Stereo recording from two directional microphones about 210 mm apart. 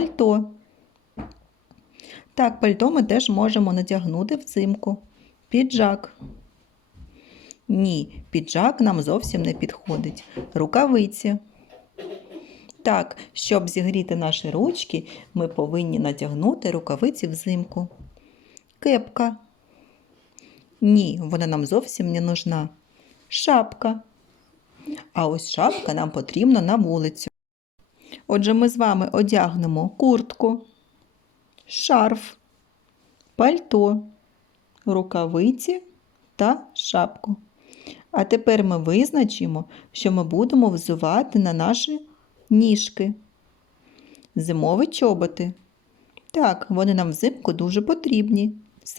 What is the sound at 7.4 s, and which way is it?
Speech, 30° left (ahead or behind).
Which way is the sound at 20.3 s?
25° left (ahead or behind).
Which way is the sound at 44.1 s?
35° left (ahead or behind).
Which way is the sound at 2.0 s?
35° left (ahead or behind).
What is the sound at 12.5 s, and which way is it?
Speech, 25° left (ahead or behind).